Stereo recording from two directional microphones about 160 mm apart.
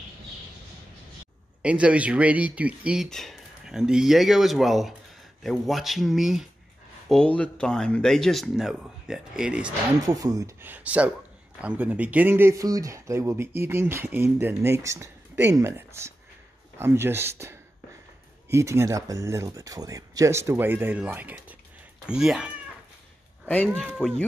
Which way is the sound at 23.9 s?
5° left (ahead or behind).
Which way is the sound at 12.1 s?
15° right (ahead or behind).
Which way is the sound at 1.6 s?
5° right (ahead or behind).